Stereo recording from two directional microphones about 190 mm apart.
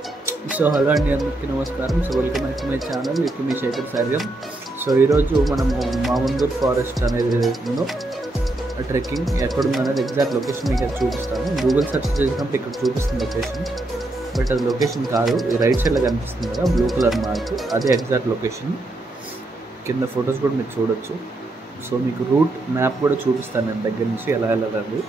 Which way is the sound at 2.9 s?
Centre (ahead or behind).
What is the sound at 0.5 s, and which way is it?
Speech, 5° right (ahead or behind).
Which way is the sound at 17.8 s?
15° right (ahead or behind).